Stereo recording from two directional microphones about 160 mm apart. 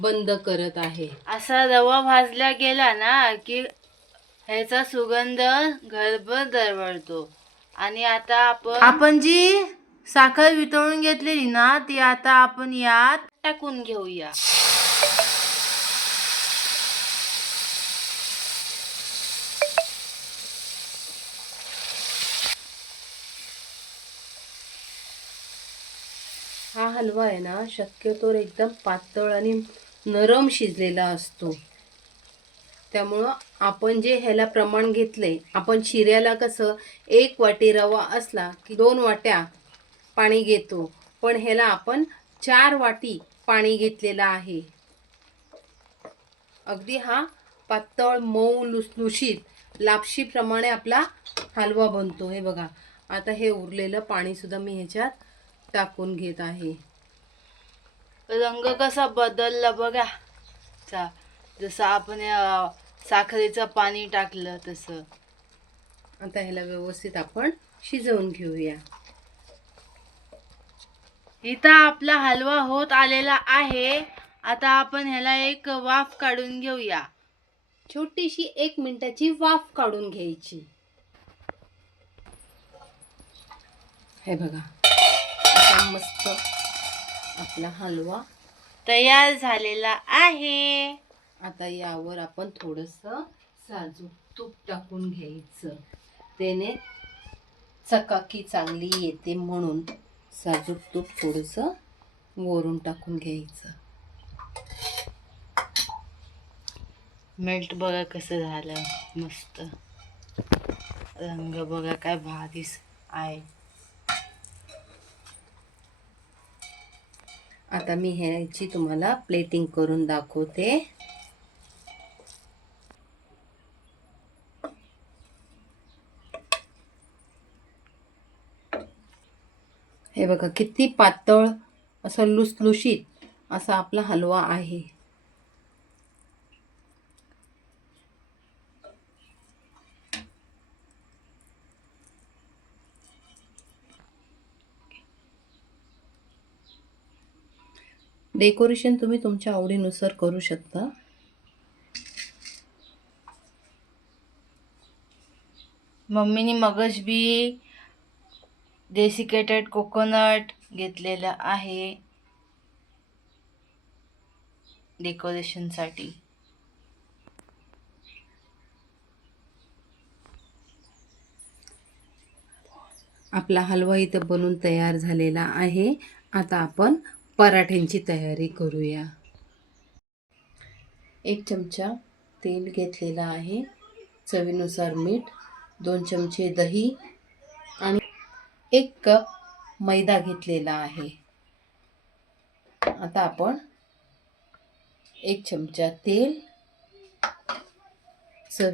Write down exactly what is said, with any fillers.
बंद करत आहे. असा रवा भाजला गेला ना की ह्याचा सुगंध घरभर दरवळतो. आणि आता आपण आपण जी साखर वितळून घेतलेली ना ती आता आपण यात टाकून घेऊया. हा हलवा आहे ना शक्यतो एकदम पातळ आणि नरम शिजलेला असतो. त्यामुळं आपण जे ह्याला प्रमाण घेतलंय, आपण शिऱ्याला कसं एक वाटी रवा असला की दोन वाट्या पाणी घेतो, पण ह्याला आपण चार वाटी पाणी घेतलेलं आहे. अगदी हा पातळ मऊ लुसलुशीत लापशीप्रमाणे आपला हलवा बनतो. हे बघा, आता हे उरलेलं पाणी सुद्धा मी ह्याच्यात टाकून घेत आहे. रंग कसा बदलला बघा, चा जसं आपण साखरेचं पाणी टाकलं तसं. आता ह्याला व्यवस्थित आपण शिजवून घेऊया. इथं आपला हलवा होत आलेला आहे. आता आपण ह्याला एक वाफ काढून घेऊया. छोटीशी एक मिनिटाची वाफ काढून घ्यायची. हे बघा, मस्त आपला हलवा तयार झालेला आहे. आता यावर आपण थोडंसं साजूक तूप टाकून घ्यायचं. त्याने चकाकी चांगली येते म्हणून साजूक तूप थोडंसं वरून टाकून घ्यायचं. मेल्ट बघा कसं झालं, मस्त रंग बघा काय भारी आहे. आता मी ह्याची तुम्हाला प्लेटिंग करून दाखवते. हे बघा किती पातळ असं लुसलुशीत असा आपला हलवा आहे. डेकोरेशन तुम्ही तुमच्या आवडीनुसार करू शकता. मम्मीने मगज बी डेसिकेटेड कोकोनट घेतलेलं आहे डेकोरेशनसाठी. आपला हलवा इथं बनून तयार झालेला आहे. आता आपण पराठ्यांची तयारी करूया. एक चमचा तेल घेतलेला आहे, चवीनुसार मीठ, दोन चमचे दही आणि एक कप मैदा घेतलेला आहे. आता आपण एक चमचा तेल,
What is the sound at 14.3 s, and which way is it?
Speech, 20° left (ahead or behind).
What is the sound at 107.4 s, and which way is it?
Speech, centre (ahead or behind).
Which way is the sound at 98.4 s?
60° right (ahead or behind).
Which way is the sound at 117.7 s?
60° right (ahead or behind).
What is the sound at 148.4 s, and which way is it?
Speech, 45° right (ahead or behind).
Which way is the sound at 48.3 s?
55° right (ahead or behind).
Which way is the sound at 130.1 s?
45° right (ahead or behind).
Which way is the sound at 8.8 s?
5° right (ahead or behind).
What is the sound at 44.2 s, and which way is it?
Speech, 55° right (ahead or behind).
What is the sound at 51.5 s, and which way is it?
Speech, 65° right (ahead or behind).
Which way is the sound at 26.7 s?
50° right (ahead or behind).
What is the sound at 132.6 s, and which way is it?
A woman's voice, 40° right (ahead or behind).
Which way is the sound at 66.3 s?
55° right (ahead or behind).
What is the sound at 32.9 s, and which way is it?
Speech, 50° right (ahead or behind).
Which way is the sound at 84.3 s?
40° right (ahead or behind).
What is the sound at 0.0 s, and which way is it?
Speech, 35° right (ahead or behind).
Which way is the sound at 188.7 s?
40° right (ahead or behind).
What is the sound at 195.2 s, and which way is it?
Speech, 35° right (ahead or behind).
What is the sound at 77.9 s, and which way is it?
Speech, 40° right (ahead or behind).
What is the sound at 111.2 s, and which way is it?
Speech, centre (ahead or behind).